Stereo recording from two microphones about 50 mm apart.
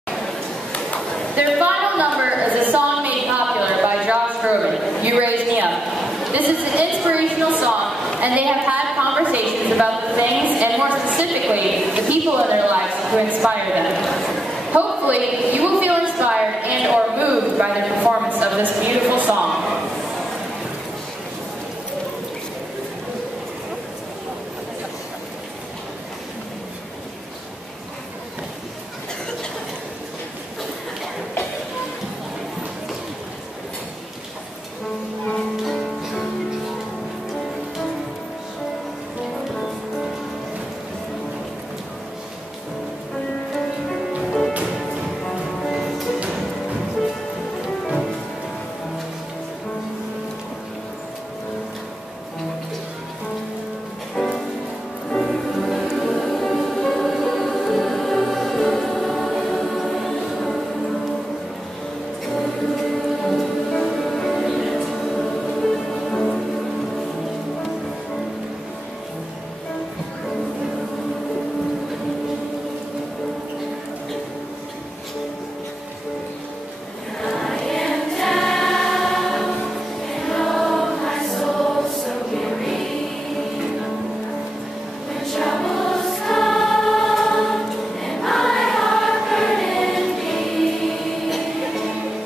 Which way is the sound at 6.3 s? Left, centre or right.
Right.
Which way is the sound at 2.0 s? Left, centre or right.
Right.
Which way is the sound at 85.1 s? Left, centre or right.
Centre.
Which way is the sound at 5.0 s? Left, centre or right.
Right.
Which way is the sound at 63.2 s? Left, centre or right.
Centre.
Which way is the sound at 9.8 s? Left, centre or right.
Right.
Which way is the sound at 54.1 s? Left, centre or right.
Centre.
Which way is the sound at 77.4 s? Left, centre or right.
Centre.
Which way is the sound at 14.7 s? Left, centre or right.
Right.